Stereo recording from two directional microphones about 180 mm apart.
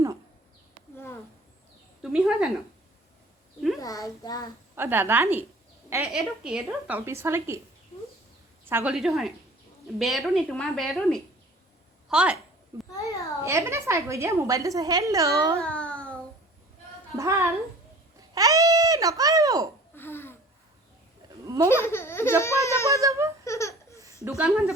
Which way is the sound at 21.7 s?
15° left (ahead or behind).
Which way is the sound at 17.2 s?
15° right (ahead or behind).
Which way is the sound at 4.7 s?
10° right (ahead or behind).